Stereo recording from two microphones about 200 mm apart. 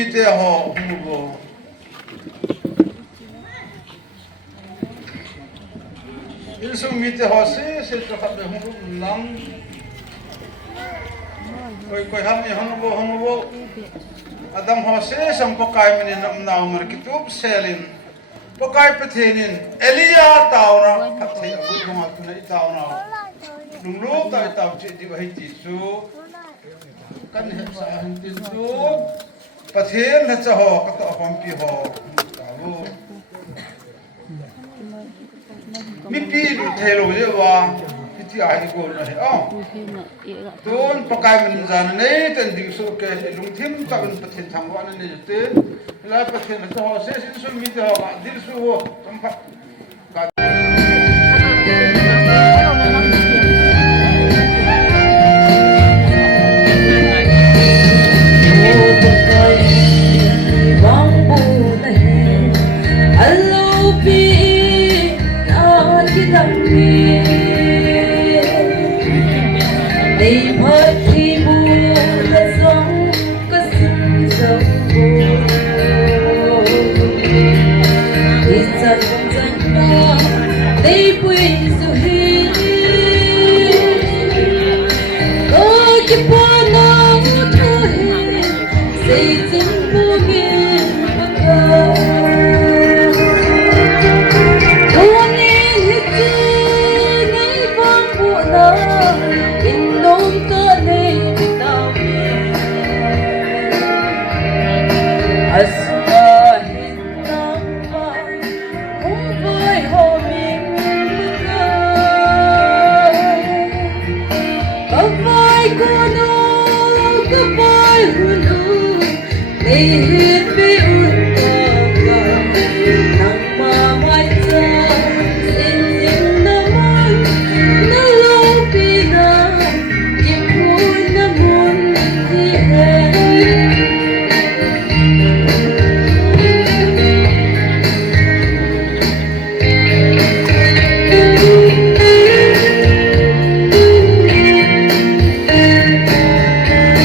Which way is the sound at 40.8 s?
45° left (ahead or behind).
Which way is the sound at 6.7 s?
50° left (ahead or behind).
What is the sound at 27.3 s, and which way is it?
A man's voice, 45° left (ahead or behind).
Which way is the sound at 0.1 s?
55° left (ahead or behind).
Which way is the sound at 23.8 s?
45° left (ahead or behind).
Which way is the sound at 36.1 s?
45° left (ahead or behind).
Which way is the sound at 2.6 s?
5° right (ahead or behind).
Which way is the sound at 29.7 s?
45° left (ahead or behind).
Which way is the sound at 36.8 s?
45° left (ahead or behind).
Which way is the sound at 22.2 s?
45° left (ahead or behind).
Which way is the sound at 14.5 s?
50° left (ahead or behind).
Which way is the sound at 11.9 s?
50° left (ahead or behind).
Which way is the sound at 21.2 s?
45° left (ahead or behind).